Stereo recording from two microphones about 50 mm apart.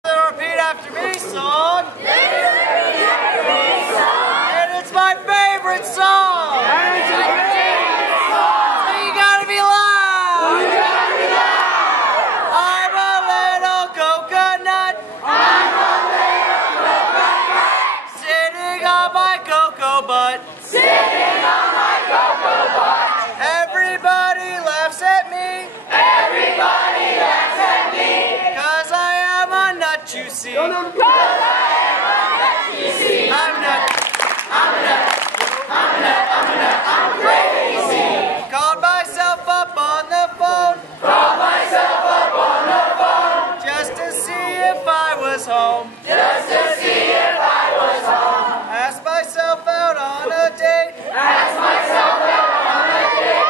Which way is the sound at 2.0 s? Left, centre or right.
Right.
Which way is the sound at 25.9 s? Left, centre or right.
Left.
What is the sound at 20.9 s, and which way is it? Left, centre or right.
Crowd, left.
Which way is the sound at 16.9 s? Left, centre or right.
Right.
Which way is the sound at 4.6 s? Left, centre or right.
Centre.